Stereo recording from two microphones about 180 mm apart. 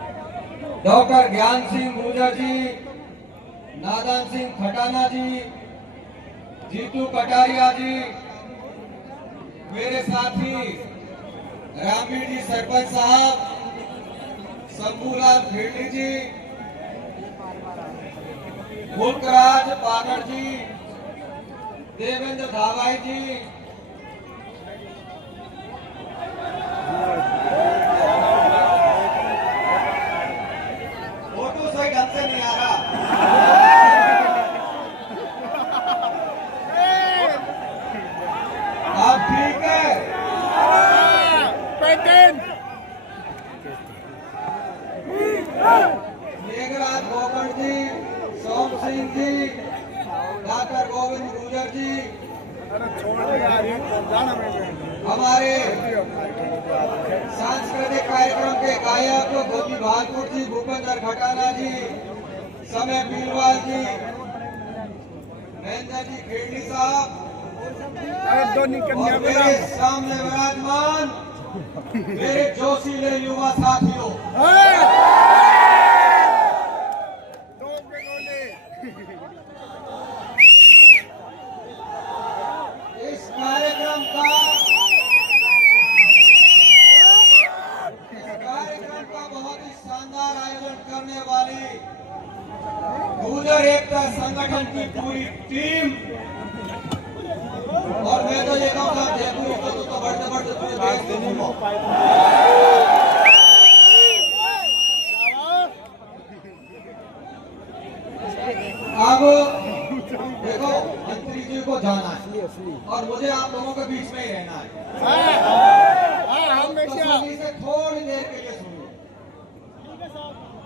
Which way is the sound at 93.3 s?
10° left (ahead or behind).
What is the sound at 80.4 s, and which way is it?
Whistle, 75° left (ahead or behind).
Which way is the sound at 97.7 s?
25° left (ahead or behind).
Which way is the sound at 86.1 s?
80° left.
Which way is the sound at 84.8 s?
45° left (ahead or behind).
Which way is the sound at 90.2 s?
20° left (ahead or behind).